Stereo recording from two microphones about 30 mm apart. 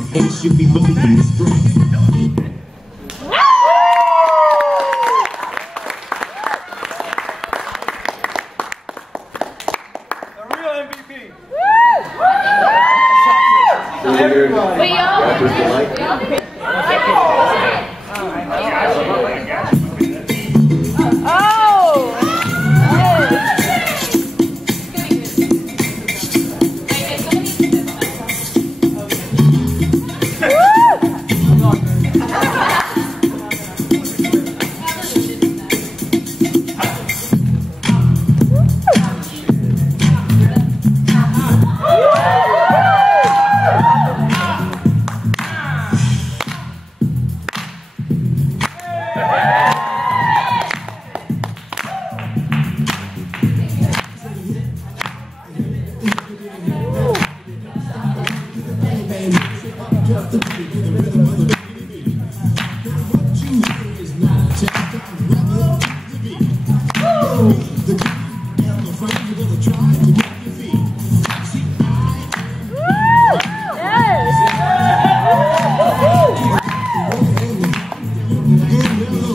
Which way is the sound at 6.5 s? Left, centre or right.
Left.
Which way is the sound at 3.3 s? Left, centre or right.
Left.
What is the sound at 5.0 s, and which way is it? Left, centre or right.
Applause, centre.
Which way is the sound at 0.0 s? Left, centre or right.
Centre.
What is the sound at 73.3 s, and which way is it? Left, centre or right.
Music, centre.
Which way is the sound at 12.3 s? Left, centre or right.
Centre.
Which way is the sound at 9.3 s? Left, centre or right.
Left.